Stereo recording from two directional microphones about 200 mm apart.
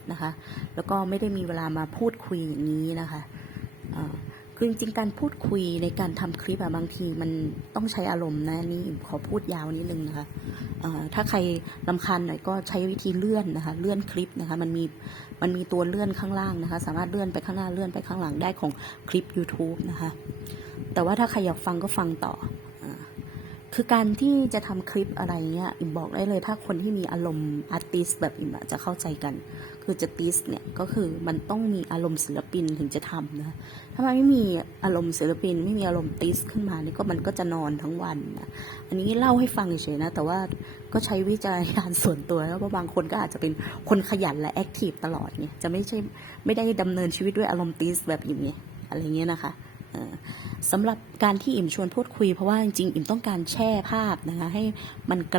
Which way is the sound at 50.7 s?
25° right (ahead or behind).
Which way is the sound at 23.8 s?
30° right (ahead or behind).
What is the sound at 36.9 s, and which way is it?
A woman's voice, 15° right (ahead or behind).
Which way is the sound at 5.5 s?
20° right (ahead or behind).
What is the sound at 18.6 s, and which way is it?
A woman's voice, 20° right (ahead or behind).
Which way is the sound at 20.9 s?
25° right (ahead or behind).